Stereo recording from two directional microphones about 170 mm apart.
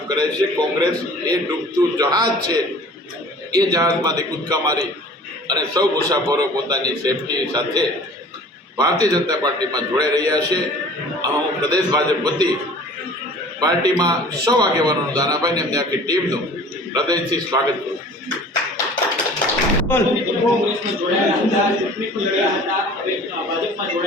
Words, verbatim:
કરે છે. કોંગ્રેસ એ ડૂબતું જહાજ છે, એ જહાજમાંથી કૂદકા મારી અને સૌ મુસાફરો પોતાની સેફટી સાથે ભારતીય જનતા પાર્ટીમાં જોડાઈ રહ્યા છે. હું પ્રદેશ ભાજપ વતી પાર્ટીમાં સૌ આગેવાનોનું, દાનાભાઈને એમની આખી ટીમનું હૃદયથી સ્વાગત કરું.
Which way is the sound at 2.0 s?
20° right (ahead or behind).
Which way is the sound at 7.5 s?
25° right (ahead or behind).